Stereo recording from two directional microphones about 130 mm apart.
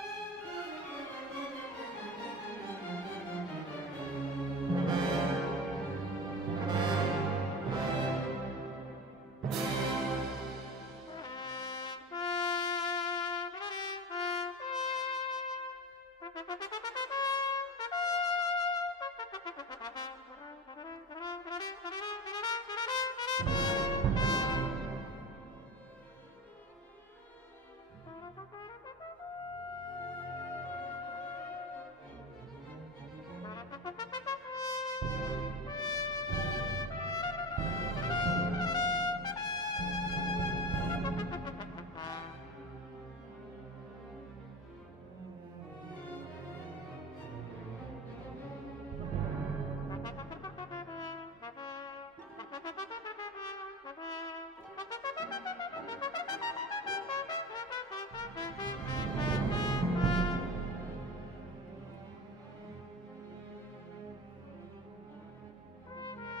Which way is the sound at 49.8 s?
30° left (ahead or behind).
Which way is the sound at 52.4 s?
25° left (ahead or behind).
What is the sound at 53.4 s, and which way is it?
Brass instrument, 30° left (ahead or behind).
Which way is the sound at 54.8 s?
30° left (ahead or behind).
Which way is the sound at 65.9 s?
35° left (ahead or behind).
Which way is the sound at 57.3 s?
30° left (ahead or behind).